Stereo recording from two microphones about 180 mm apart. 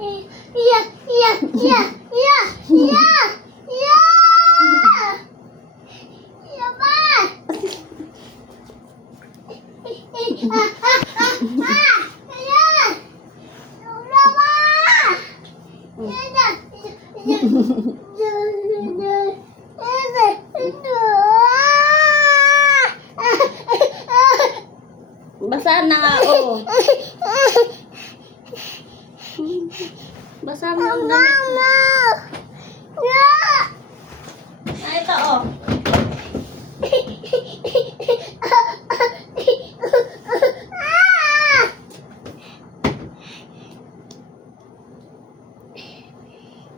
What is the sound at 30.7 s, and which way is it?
Speech, 15° right (ahead or behind).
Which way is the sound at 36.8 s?
5° right (ahead or behind).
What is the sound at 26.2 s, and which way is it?
Laughter, 15° right (ahead or behind).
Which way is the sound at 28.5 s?
15° right (ahead or behind).